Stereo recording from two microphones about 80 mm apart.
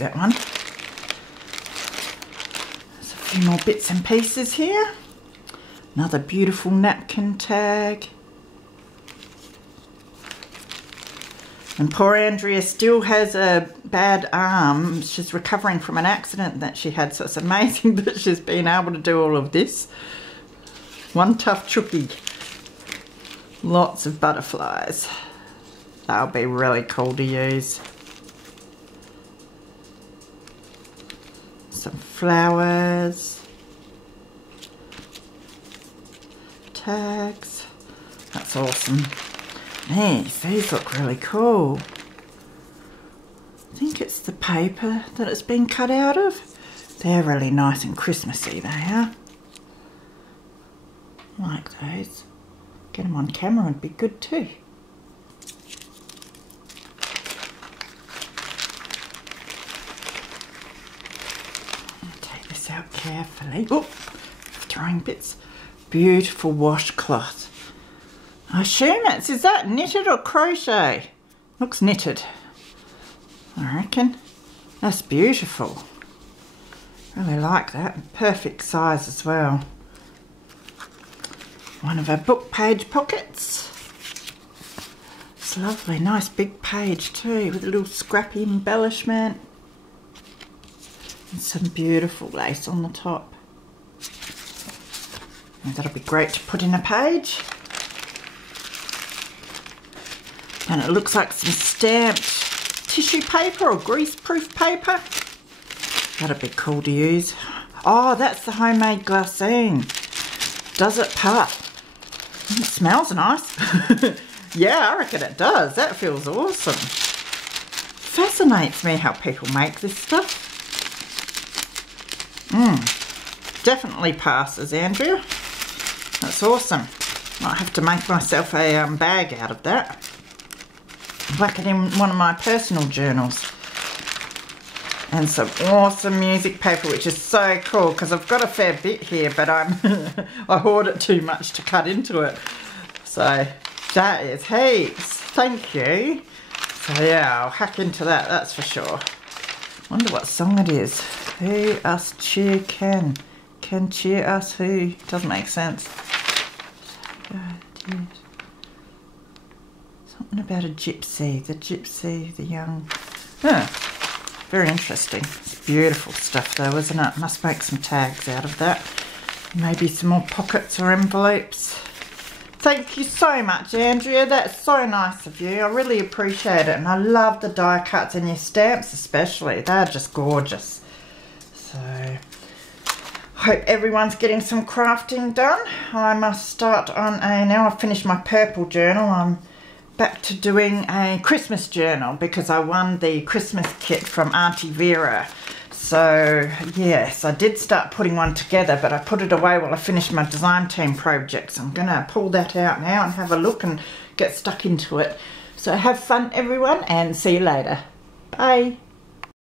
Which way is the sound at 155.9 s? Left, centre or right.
Centre.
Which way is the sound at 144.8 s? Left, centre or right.
Centre.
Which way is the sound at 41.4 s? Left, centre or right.
Left.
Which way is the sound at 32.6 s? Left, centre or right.
Left.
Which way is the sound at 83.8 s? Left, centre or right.
Centre.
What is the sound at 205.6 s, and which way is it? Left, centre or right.
A woman's voice, left.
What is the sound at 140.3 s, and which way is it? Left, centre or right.
Speech, left.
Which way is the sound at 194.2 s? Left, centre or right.
Left.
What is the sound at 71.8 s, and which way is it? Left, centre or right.
Speech, left.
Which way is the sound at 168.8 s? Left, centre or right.
Centre.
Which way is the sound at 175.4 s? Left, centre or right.
Left.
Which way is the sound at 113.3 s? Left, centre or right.
Left.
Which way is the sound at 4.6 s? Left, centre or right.
Left.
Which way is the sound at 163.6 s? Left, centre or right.
Centre.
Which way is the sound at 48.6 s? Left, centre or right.
Left.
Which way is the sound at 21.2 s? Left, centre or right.
Centre.